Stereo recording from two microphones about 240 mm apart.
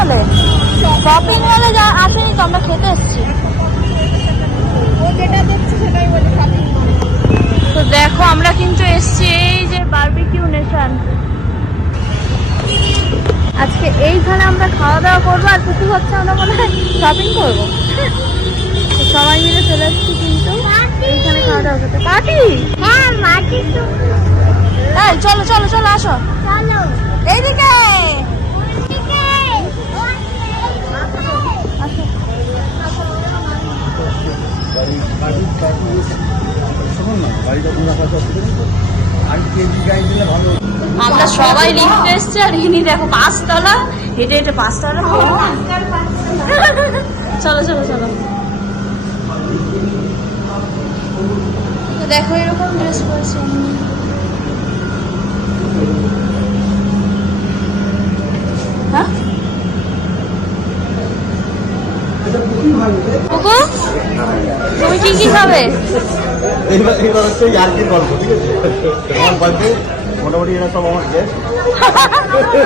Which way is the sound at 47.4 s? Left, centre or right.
Centre.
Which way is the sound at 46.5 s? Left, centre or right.
Centre.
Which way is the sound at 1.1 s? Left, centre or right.
Centre.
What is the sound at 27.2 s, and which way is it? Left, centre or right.
A child's voice, centre.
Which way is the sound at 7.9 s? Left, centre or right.
Centre.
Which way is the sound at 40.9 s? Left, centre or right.
Centre.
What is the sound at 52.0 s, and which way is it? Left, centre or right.
A woman's voice, centre.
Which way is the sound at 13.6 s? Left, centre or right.
Centre.